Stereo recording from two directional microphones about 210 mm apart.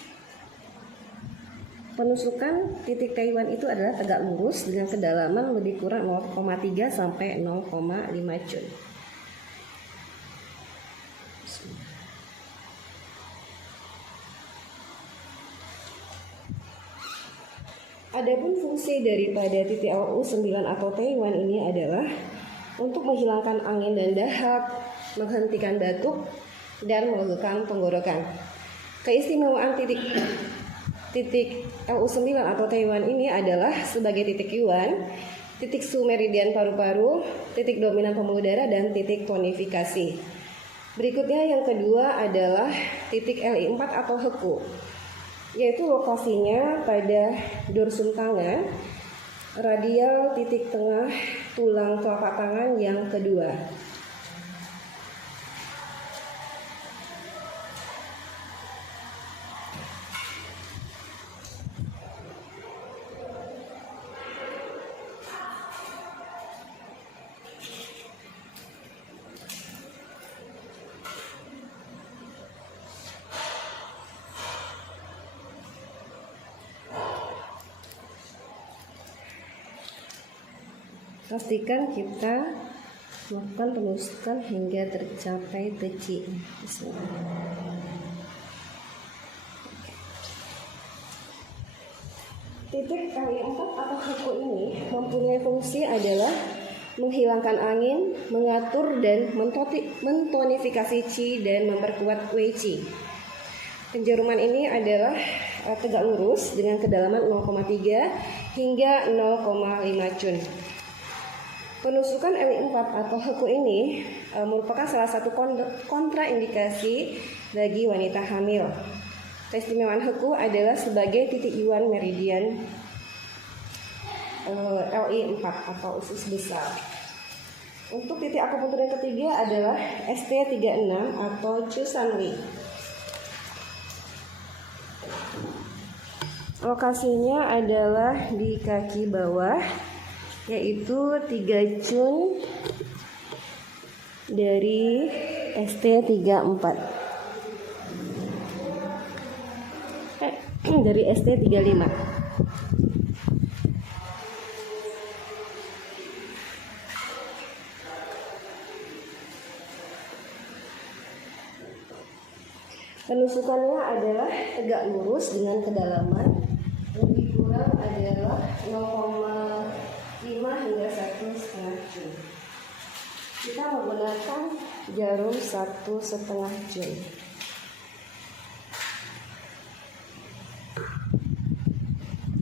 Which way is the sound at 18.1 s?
30° right (ahead or behind).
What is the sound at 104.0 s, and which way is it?
A woman's voice, 45° right (ahead or behind).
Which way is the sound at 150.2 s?
30° right (ahead or behind).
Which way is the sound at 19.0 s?
35° right (ahead or behind).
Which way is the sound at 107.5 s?
45° right (ahead or behind).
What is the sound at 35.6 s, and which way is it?
A woman's voice, 45° right (ahead or behind).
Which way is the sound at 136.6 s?
5° right (ahead or behind).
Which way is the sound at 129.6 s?
30° right (ahead or behind).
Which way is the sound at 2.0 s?
50° right (ahead or behind).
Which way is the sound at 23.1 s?
30° right (ahead or behind).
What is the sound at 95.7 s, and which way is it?
A woman's voice, 30° right (ahead or behind).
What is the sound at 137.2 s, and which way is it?
A woman's voice, 25° right (ahead or behind).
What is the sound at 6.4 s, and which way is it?
A woman's voice, 45° right (ahead or behind).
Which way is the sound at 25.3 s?
45° right (ahead or behind).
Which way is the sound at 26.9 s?
35° right (ahead or behind).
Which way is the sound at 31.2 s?
40° right (ahead or behind).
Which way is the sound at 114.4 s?
45° right (ahead or behind).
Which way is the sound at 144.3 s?
30° right (ahead or behind).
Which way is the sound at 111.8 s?
45° right (ahead or behind).